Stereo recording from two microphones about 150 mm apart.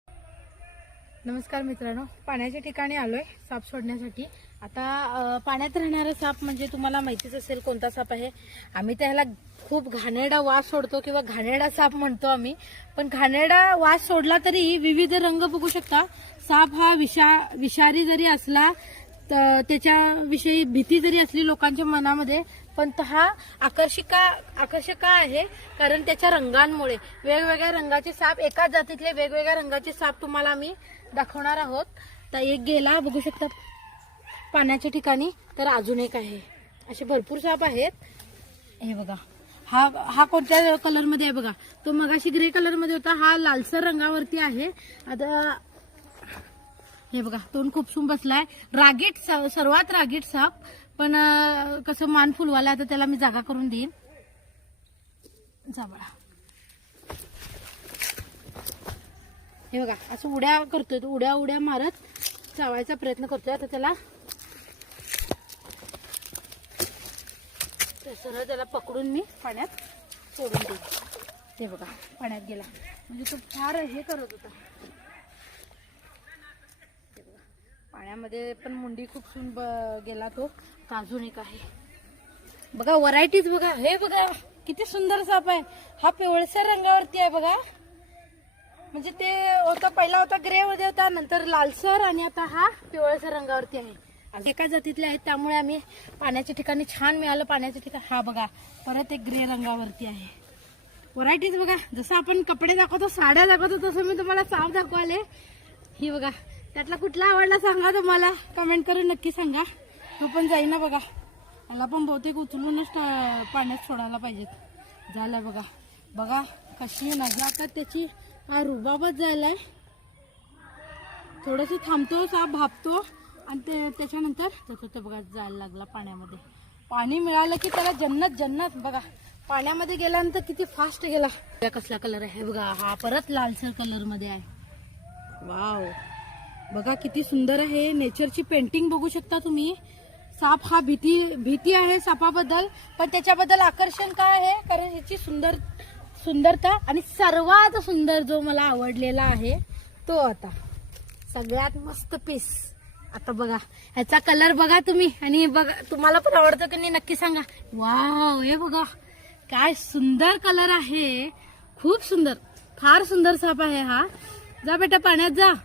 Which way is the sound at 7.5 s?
75° right (ahead or behind).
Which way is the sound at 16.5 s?
45° right (ahead or behind).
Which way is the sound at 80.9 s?
10° right (ahead or behind).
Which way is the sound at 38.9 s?
45° right (ahead or behind).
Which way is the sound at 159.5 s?
55° right (ahead or behind).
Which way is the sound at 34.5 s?
40° right (ahead or behind).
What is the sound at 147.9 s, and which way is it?
A woman's voice, 40° right (ahead or behind).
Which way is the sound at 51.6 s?
70° right (ahead or behind).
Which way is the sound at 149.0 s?
45° right (ahead or behind).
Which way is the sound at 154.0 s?
55° right (ahead or behind).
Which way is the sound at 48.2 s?
60° right (ahead or behind).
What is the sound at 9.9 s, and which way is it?
A woman's voice, 40° right (ahead or behind).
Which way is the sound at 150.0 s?
25° right (ahead or behind).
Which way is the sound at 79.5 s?
20° right (ahead or behind).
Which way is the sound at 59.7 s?
65° right (ahead or behind).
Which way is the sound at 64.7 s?
90° left.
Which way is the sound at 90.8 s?
20° right (ahead or behind).